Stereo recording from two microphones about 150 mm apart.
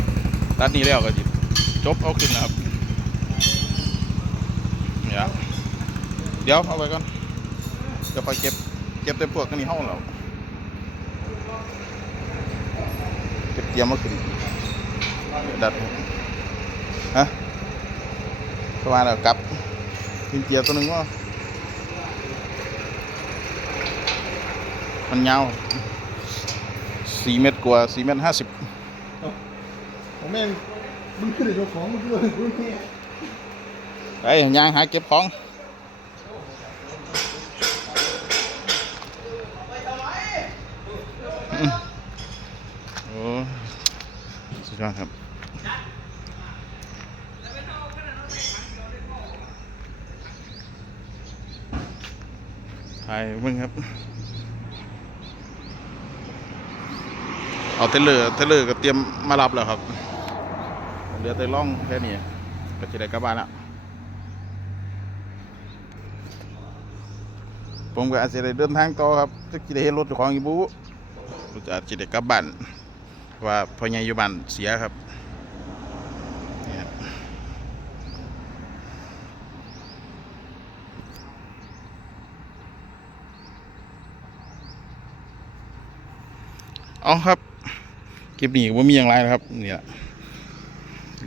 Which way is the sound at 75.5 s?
15° right (ahead or behind).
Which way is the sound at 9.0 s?
5° left (ahead or behind).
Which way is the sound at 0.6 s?
10° left (ahead or behind).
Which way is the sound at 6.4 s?
30° left (ahead or behind).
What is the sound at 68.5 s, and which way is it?
Speech, 20° right (ahead or behind).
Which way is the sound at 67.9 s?
15° right (ahead or behind).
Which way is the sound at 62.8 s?
10° right (ahead or behind).